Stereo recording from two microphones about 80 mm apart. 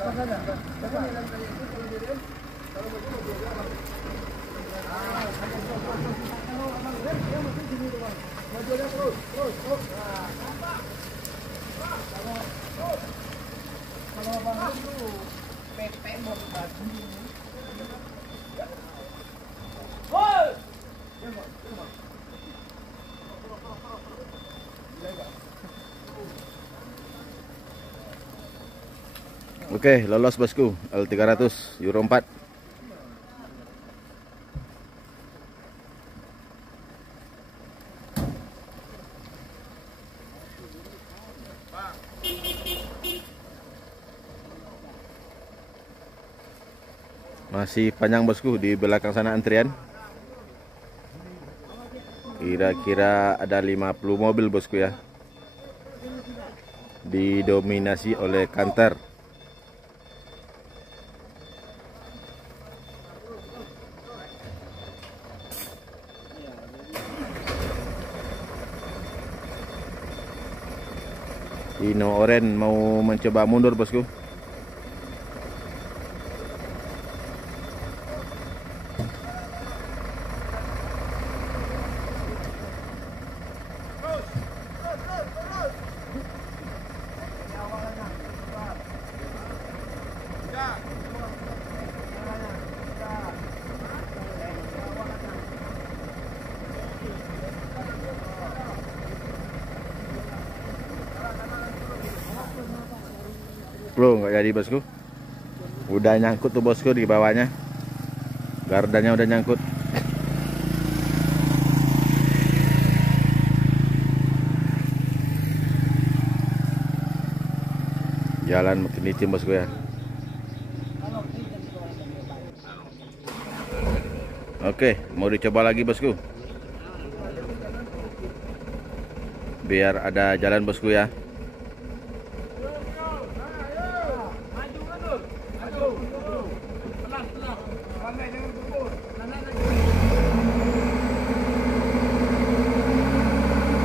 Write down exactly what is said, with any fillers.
Kalau abang itu P P mau bagi. Hoi. Oke, lolos bosku, L tiga ratus Euro empat. Masih panjang bosku, di belakang sana antrian. Kira-kira ada lima puluh mobil bosku ya. Didominasi oleh Canter. Hino Oren mau mencoba mundur bosku. Bro, nggak jadi bosku. Udah nyangkut tuh bosku di bawahnya. Gardanya udah nyangkut. Jalan makin licin bosku ya. Oke, mau dicoba lagi bosku. Biar ada jalan bosku ya.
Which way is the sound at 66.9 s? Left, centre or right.
Centre.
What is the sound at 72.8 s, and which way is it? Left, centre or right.
Speech, centre.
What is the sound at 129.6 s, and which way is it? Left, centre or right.
Speech, centre.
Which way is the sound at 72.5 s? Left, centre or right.
Left.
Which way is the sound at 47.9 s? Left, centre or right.
Centre.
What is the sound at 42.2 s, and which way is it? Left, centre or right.
Vehicle, left.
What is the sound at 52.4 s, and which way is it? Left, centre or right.
Speech, left.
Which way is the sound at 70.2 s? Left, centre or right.
Centre.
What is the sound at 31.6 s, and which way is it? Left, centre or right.
Speech, centre.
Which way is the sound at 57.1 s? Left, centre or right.
Left.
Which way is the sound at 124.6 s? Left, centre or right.
Centre.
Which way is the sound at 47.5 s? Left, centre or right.
Centre.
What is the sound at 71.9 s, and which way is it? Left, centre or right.
Speech, left.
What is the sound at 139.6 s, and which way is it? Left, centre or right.
Vehicle, centre.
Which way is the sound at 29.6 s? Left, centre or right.
Centre.